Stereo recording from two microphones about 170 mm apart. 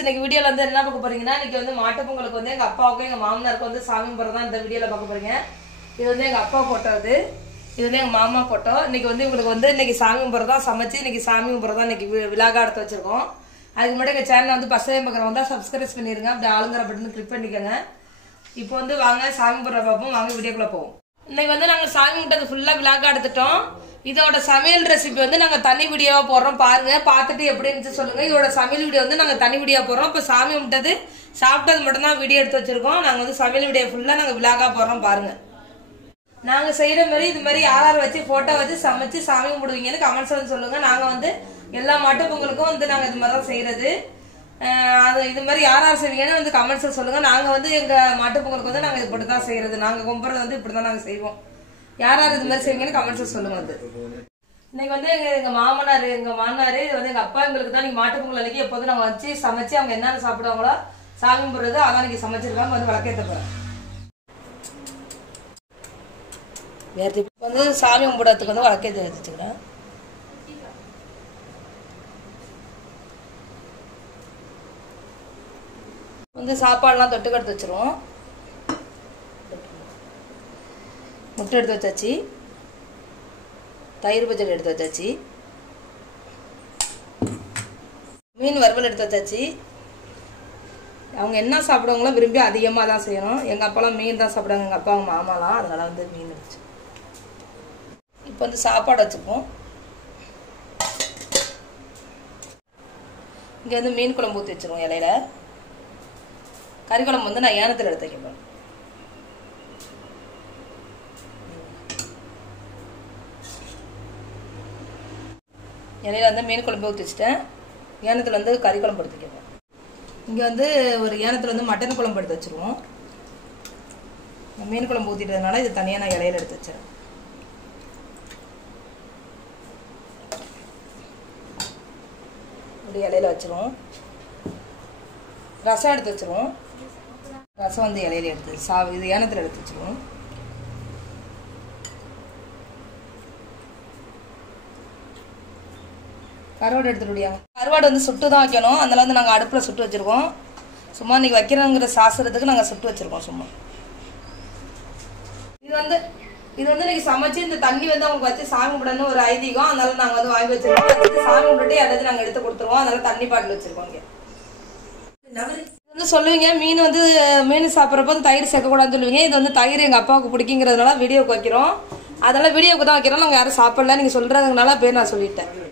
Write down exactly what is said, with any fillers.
இன்னைக்கு வீடியோல வந்து என்ன பார்க்க போறீங்கன்னா இன்னைக்கு வந்து மாட்டு பொங்கலுக்கு வந்து எங்க அப்பாவுக்கும் எங்க மாமனாருக்கு வந்து சாமி கும்பிடுறதா இந்த வீடியோல பார்க்க போறீங்க. இது வந்து எங்க அப்பா போட்டோ, இது இது வந்து எங்க மாமா போட்டோ. இன்னைக்கு வந்து உங்களுக்கு வந்து இன்னைக்கு சாமி கும்பிடுறதா சமைச்சு இன்னைக்கு சாமி கும்பிடுறதா இன்னைக்கு விழாக எடுத்து வச்சிருக்கோம். அதுக்கு முன்னாடி எங்க சேனலை வந்து ஃபர்ஸ்ட் டைம் பார்க்குறவங்க தான் சப்ஸ்கிரைப் பண்ணிருங்க. அப்படி ஆளுங்கிற பட்டன் கிளிக் பண்ணிக்கோங்க. இப்போ வந்து வாங்க சாமி கும்பிடுற பார்ப்போம். வாங்க வீடியோக்குள்ள போவோம். இன்னைக்கு வந்து நாங்க சாமி கும்பிட்டது ஃபுல்லா விழாக எடுத்துட்டோம். இதோட சமையல் ரெசிபி வந்து நாங்க தனி வீடியோவா போடுறோம், பாருங்க. பார்த்துட்டு எப்படி இருந்துச்சு சொல்லுங்க. இதோட சமையல் வீடியோ வந்து நாங்க தனி வீடியோ போடுறோம். இப்போ சாமி கும்பிட்டது சாப்பிட்டது மட்டும் தான் வீடியோ எடுத்து வச்சிருக்கோம். நாங்க வந்து சமையல் வீடியோ ஃபுல்லா நாங்க விழாகா போடுறோம், பாருங்க. நாங்க செய்யற மாதிரி இது மாதிரி யாராவது வச்சு போட்டோ வச்சு சமைச்சு சாமி கும்பிடுவீங்கன்னு கமெண்ட்ஸ் வந்து சொல்லுங்க. நாங்க வந்து எல்லா மாட்டு பொங்கலுக்கும் வந்து நாங்க இது மாதிரி தான் செய்யறது. அது இது மாதிரி யார் யார் செய்வீங்கன்னு வந்து கமெண்ட்ஸ் சொல்லுங்க. நாங்க வந்து எங்க மாட்டு பொங்கலுக்கு வந்து நாங்க இது போட்டு தான் செய்யறது. நாங்க கும்பிடுறது வந்து இப்படிதான் நாங்க செய்வோம். யார் யார் இது மாதிரி செய்வீங்கன்னு கமெண்ட்ஸ் சொல்லுங்க. வந்து இன்னைக்கு வந்து எங்க எங்க மாமனாரு எங்க மாமனாரு இது வந்து எங்க அப்பா எங்களுக்கு தான் நீங்க மாட்டு பொங்கல் அன்னைக்கு எப்போதும் நாங்க வச்சு சமைச்சு அவங்க என்னென்ன சாப்பிடுவாங்களோ சாமி கும்பிடுறது அதான் இன்னைக்கு சமைச்சிருக்காங்க. வந்து விளக்கேற்ற போறேன். வந்து சாமி கும்பிடுறதுக்கு வந்து விளக்கேற்ற வச்சுக்கிறேன். வந்து சாப்பாடுலாம் தொட்டுக்கு எடுத்து வச்சிருவோம். முட்டை எடுத்து வச்சாச்சு, தயிர் பச்சடி எடுத்து வச்சாச்சு, மீன் வறுவல் எடுத்து வச்சாச்சு. அவங்க என்ன சாப்பிடுவாங்களோ விரும்பி அதிகமாக தான் செய்யணும். எங்கள் அப்பாலாம் மீன் தான் சாப்பிடுவாங்க, எங்கள் அப்பா அவங்க மாமாலாம். அதனால வந்து மீன் வச்சு இப்போ வந்து சாப்பாடு வச்சுப்போம். இங்கே வந்து மீன் குழம்பு ஊற்றி வச்சிருவோம் இலையில. கறி குழம்பு வந்து நான் ஏனத்தில் எடுத்து வைக்கப்பேன். இலையில வந்து மீன் குழம்பு ஊற்றி வச்சுட்டேன். ஏனத்தில் வந்து கறி குழம்பு எடுத்து வைக்கப்பேன். இங்கே வந்து ஒரு ஏனத்தில் வந்து மட்டன் குழம்பு எடுத்து வச்சுருவோம். மீன் குழம்பு ஊற்றிட்டதுனால இது தனியாக நான் இலையில எடுத்து வச்சிடறேன். இப்படி இலையில வச்சிருவோம். ரசம் எடுத்து வச்சிருவோம். ரசம் வந்து இலையில எடுத்து சா இது ஏனத்தில் எடுத்து வச்சிருவோம். கருவாடு எடுத்துட்டு கருவாடு வந்து சுட்டு தான் வைக்கணும். அதனால வந்து நாங்கள் அடுப்பில் சுட்டு வச்சுருக்கோம். சும்மா இன்னைக்கு வைக்கிறோங்கிற சாஸ்திரத்துக்கு நாங்கள் சுட்டு வச்சுருக்கோம். சும்மா இது வந்து இது வந்து இன்னைக்கு சமைச்சு இந்த தண்ணி வந்து அவங்க வச்சு சாமி கும்பிடணும் ஒரு ஐதீகம். அதனால நாங்கள் வந்து வாங்கி வச்சிருக்கோம். சாமி கும்பிட்டு யாராவது நாங்கள் எடுத்து கொடுத்துருவோம். அதனால தண்ணி பாட்டில் வச்சிருக்கோம். இங்கே வந்து சொல்லுவீங்க மீன் வந்து மீன் சாப்பிட்றப்ப வந்து தயிர் சேர்க்கக்கூடாதுன்னு சொல்லுவீங்க. இது வந்து தயிர் எங்கள் அப்பாவுக்கு பிடிக்குங்கிறதுனால வீடியோக்கு வைக்கிறோம். அதனால வீடியோக்கு தான் வைக்கிறோம். நாங்கள் யாரும் சாப்பிடல. நீங்கள் சொல்கிறதுனால பேர் நான் சொல்லிட்டேன்.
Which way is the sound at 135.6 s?
50° left (ahead or behind).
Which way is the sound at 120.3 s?
55° left (ahead or behind).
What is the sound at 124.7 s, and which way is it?
Speech, 55° left (ahead or behind).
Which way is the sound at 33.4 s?
40° left (ahead or behind).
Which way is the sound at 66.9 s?
50° left (ahead or behind).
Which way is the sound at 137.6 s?
60° left (ahead or behind).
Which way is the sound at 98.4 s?
50° left (ahead or behind).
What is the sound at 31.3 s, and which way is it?
A woman's voice, 55° left (ahead or behind).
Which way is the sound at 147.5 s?
45° left (ahead or behind).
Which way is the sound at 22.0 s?
45° left (ahead or behind).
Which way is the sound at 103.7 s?
50° left (ahead or behind).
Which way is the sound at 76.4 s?
50° left (ahead or behind).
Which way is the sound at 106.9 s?
50° left (ahead or behind).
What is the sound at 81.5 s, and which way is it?
Speech, 55° left (ahead or behind).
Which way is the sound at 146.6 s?
60° left (ahead or behind).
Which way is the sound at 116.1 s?
40° left (ahead or behind).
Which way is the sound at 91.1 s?
60° left (ahead or behind).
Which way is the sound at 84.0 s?
55° left (ahead or behind).